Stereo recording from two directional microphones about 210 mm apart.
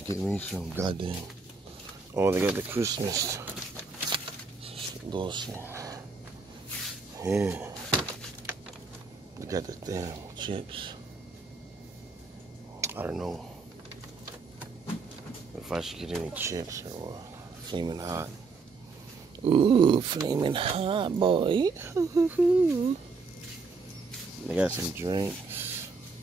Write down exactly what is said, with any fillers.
Get me some goddamn. Oh, they got the Christmas little shit. Yeah. We got the damn chips. I don't know if I should get any chips or what. Flaming hot. Ooh, flaming hot, boy. Ooh, ooh, ooh. They got some drinks.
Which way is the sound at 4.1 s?
25° right (ahead or behind).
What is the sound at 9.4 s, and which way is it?
Speech, 15° right (ahead or behind).